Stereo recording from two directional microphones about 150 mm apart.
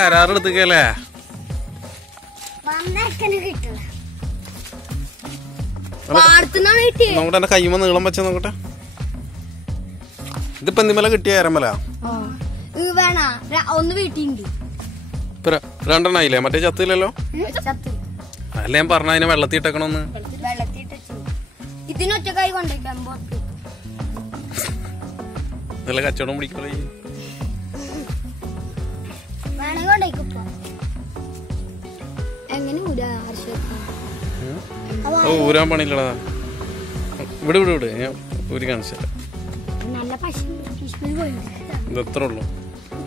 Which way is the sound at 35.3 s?
5° right (ahead or behind).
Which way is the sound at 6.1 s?
60° left (ahead or behind).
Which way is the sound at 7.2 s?
5° left (ahead or behind).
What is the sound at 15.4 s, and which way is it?
Speech, 5° right (ahead or behind).